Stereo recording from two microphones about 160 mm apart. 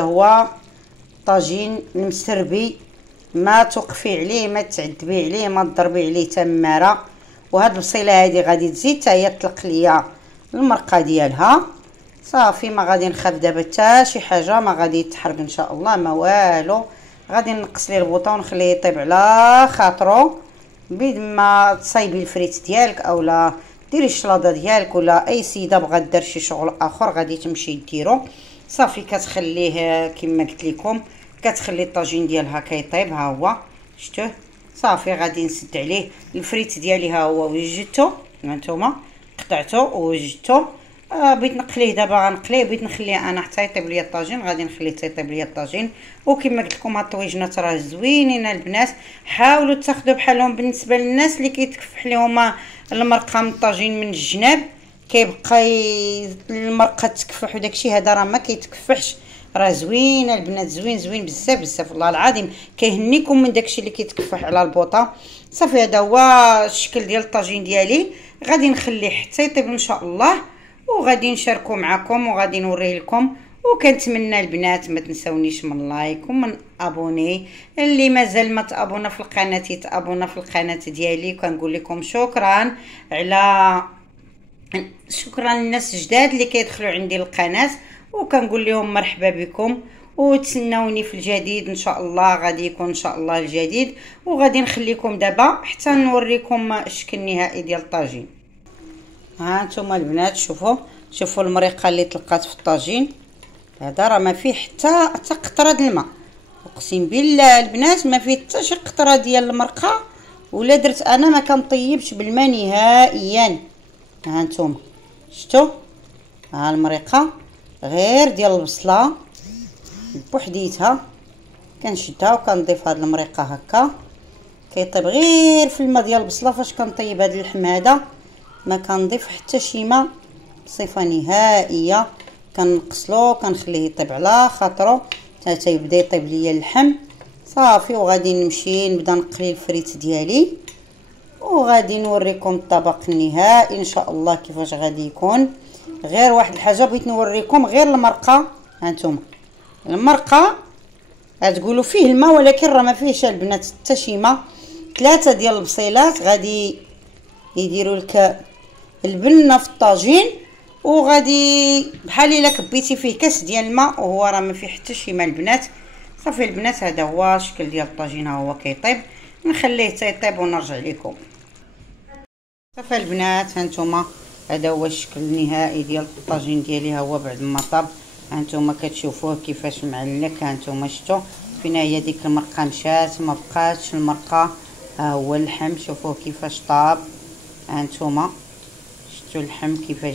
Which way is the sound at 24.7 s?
Centre (ahead or behind).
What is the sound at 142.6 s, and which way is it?
Speech, 25° right (ahead or behind).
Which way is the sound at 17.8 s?
Centre (ahead or behind).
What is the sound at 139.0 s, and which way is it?
Speech, 45° right (ahead or behind).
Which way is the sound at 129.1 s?
20° right (ahead or behind).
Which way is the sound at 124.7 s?
40° right (ahead or behind).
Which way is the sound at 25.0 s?
20° right (ahead or behind).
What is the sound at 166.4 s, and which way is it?
Speech, centre (ahead or behind).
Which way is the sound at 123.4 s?
20° right (ahead or behind).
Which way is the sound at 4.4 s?
20° left (ahead or behind).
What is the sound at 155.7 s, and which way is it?
Speech, 45° right (ahead or behind).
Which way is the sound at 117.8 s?
40° right (ahead or behind).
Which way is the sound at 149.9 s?
Centre (ahead or behind).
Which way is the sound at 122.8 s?
40° right (ahead or behind).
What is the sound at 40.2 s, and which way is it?
Speech, 20° left (ahead or behind).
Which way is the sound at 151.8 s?
40° right (ahead or behind).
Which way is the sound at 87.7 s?
15° right (ahead or behind).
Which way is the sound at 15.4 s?
25° left (ahead or behind).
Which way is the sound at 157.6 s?
25° right (ahead or behind).